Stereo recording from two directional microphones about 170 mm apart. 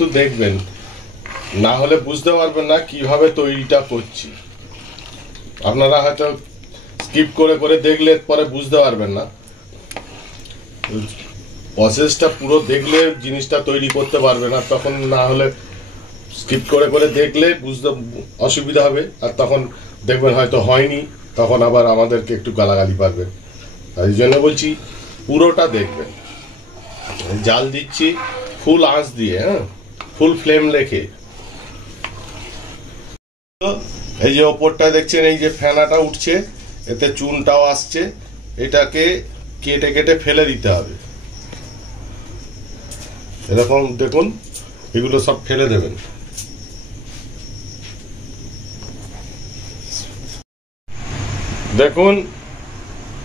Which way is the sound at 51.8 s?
Centre (ahead or behind).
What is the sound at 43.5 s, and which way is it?
Speech, 55° right (ahead or behind).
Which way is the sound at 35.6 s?
65° right (ahead or behind).